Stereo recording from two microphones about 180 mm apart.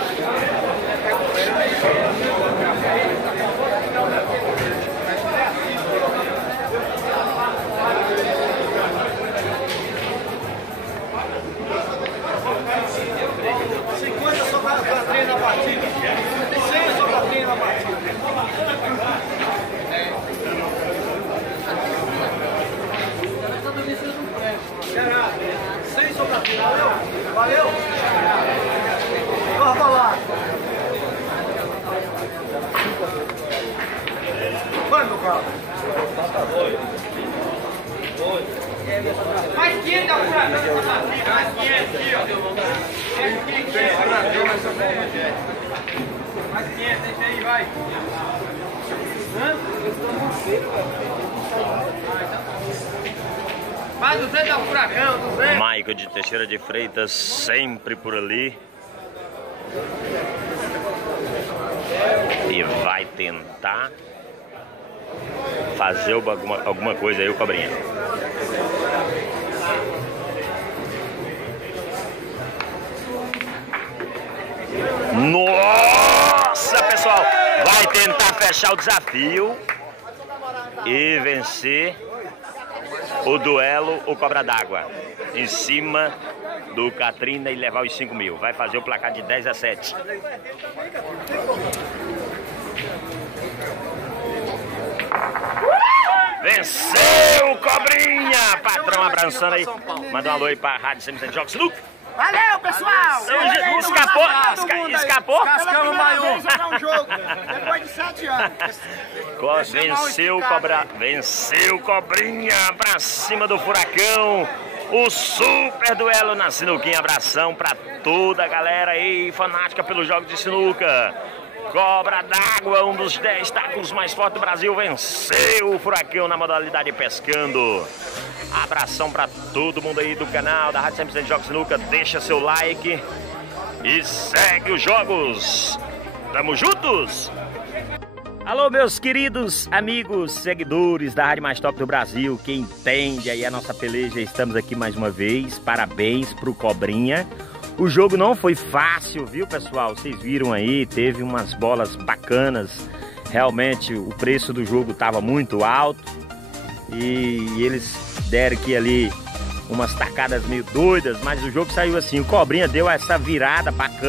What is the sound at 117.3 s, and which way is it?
A man's voice, 30° right (ahead or behind).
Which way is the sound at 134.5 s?
35° right (ahead or behind).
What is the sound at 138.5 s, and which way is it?
Speech, centre (ahead or behind).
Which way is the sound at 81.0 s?
25° right (ahead or behind).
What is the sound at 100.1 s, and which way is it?
Speech, 5° right (ahead or behind).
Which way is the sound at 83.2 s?
25° right (ahead or behind).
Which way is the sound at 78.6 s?
30° right (ahead or behind).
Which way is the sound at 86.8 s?
25° right (ahead or behind).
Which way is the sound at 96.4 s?
10° right (ahead or behind).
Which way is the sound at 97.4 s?
25° right (ahead or behind).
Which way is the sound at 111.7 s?
30° right (ahead or behind).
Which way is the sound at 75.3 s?
30° right (ahead or behind).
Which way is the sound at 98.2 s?
20° right (ahead or behind).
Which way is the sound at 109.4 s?
25° right (ahead or behind).